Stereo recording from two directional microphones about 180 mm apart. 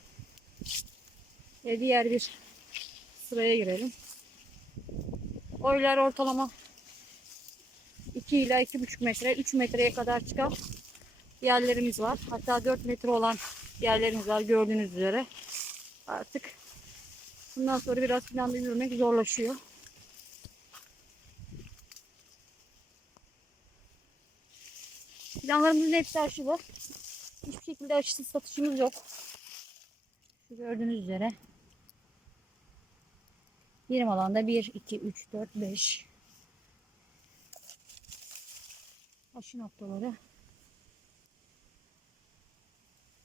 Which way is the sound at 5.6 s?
10° right (ahead or behind).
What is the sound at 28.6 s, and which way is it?
Speech, 25° right (ahead or behind).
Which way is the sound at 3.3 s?
20° right (ahead or behind).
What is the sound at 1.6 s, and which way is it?
Speech, 15° right (ahead or behind).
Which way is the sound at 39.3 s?
5° left (ahead or behind).